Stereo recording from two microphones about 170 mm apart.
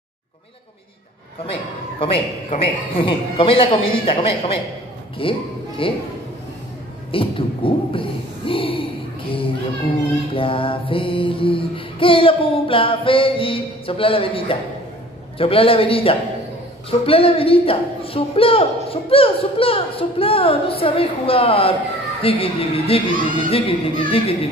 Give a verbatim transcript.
Comé la comidita. Comé, comé, comé. Comé la comidita, comé, comé. ¿Qué? ¿Qué? ¿Es tu cumple? Que lo cumpla feliz. Que lo cumpla feliz. Sopla la velita. Sopla la velita. Sopla la velita. Sopla, sopla, sopla, sopla. No sabés jugar. Tiki, tiki, tiki, tiki, tiki, tiki, tiki.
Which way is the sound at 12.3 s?
30° left (ahead or behind).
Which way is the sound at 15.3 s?
35° left (ahead or behind).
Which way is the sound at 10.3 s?
30° left (ahead or behind).